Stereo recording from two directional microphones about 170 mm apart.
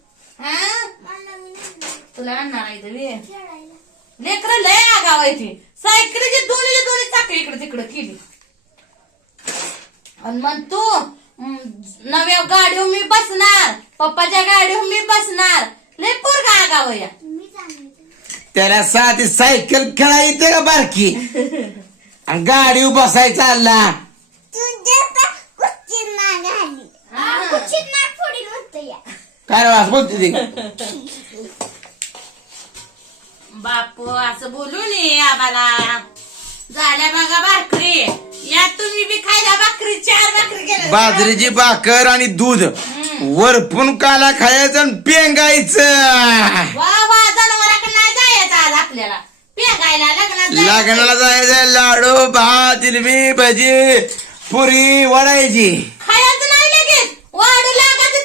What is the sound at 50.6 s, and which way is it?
A man's voice, 5° right (ahead or behind).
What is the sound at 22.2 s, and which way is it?
A man's voice, 20° right (ahead or behind).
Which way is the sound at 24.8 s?
35° right (ahead or behind).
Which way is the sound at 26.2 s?
65° right (ahead or behind).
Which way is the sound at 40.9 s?
5° right (ahead or behind).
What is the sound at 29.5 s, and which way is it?
A man's voice, 25° right (ahead or behind).